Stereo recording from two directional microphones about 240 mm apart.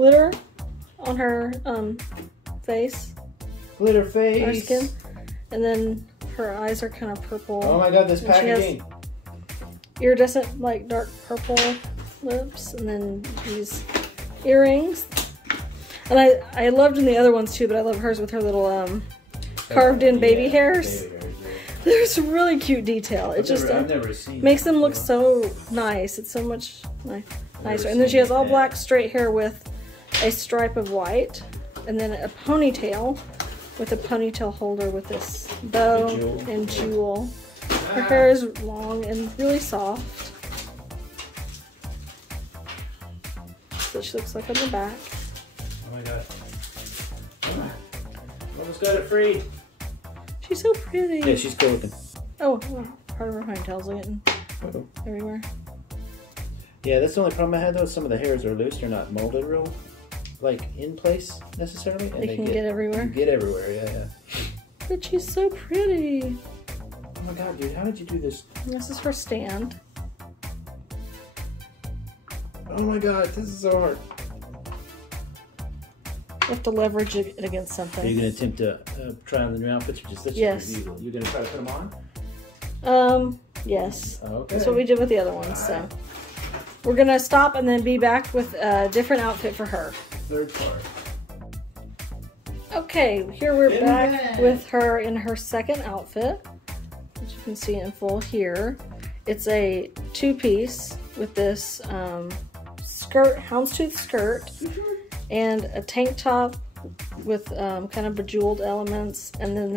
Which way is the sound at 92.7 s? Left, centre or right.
Centre.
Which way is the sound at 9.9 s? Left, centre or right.
Centre.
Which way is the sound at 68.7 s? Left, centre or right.
Centre.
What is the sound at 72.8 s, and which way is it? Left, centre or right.
Speech, left.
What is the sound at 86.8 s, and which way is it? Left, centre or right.
A woman's voice, centre.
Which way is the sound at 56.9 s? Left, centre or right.
Left.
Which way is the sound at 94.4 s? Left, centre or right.
Centre.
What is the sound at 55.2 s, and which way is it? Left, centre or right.
Speech, centre.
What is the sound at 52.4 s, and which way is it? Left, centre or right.
Speech, centre.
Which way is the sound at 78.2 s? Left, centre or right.
Left.